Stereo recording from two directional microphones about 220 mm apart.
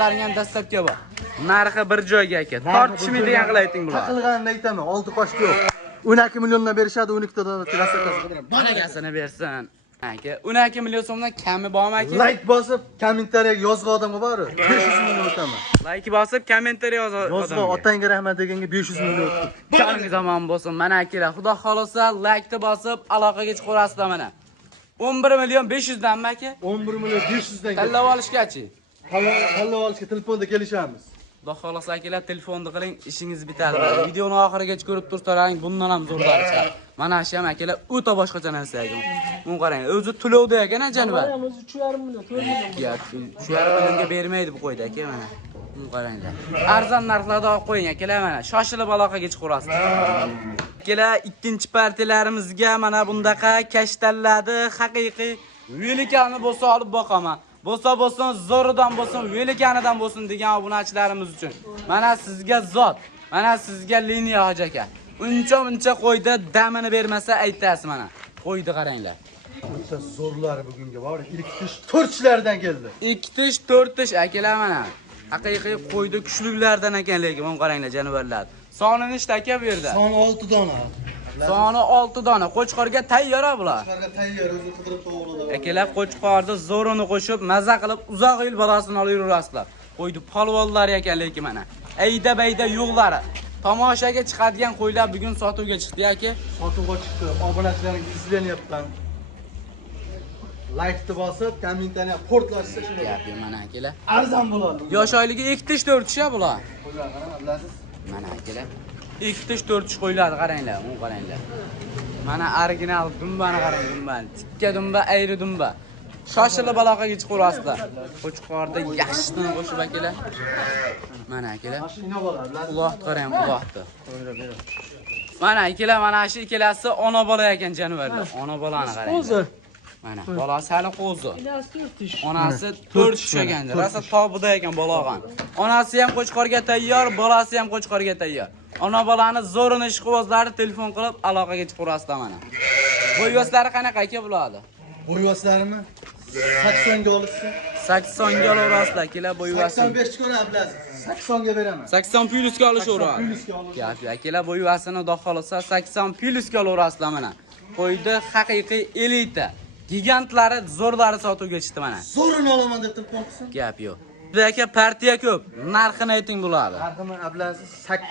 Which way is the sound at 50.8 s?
10° right (ahead or behind).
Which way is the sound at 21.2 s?
15° right (ahead or behind).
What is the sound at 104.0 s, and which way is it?
Speech, 35° right (ahead or behind).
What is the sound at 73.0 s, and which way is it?
A man's voice, 20° right (ahead or behind).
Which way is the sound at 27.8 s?
15° right (ahead or behind).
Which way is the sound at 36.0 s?
50° right (ahead or behind).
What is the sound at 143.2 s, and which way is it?
A man's voice, 15° right (ahead or behind).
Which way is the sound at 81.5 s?
15° right (ahead or behind).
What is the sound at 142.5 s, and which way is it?
Speech, 40° right (ahead or behind).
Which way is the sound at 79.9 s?
45° right (ahead or behind).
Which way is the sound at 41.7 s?
10° left (ahead or behind).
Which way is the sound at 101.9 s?
35° right (ahead or behind).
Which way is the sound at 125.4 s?
10° right (ahead or behind).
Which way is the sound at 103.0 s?
20° right (ahead or behind).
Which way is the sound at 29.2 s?
45° right (ahead or behind).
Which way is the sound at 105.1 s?
15° right (ahead or behind).